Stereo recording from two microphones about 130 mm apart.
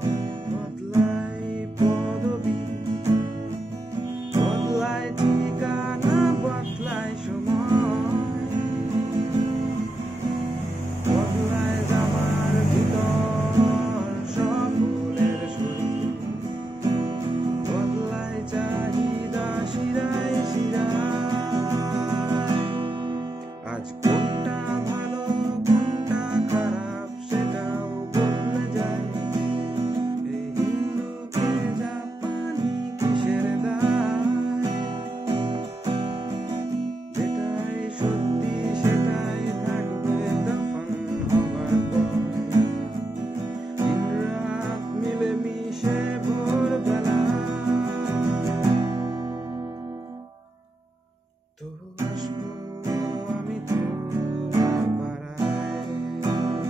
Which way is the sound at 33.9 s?
5° right (ahead or behind).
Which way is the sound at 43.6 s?
30° right (ahead or behind).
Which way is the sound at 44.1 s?
Centre (ahead or behind).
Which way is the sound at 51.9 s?
30° right (ahead or behind).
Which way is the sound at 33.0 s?
35° right (ahead or behind).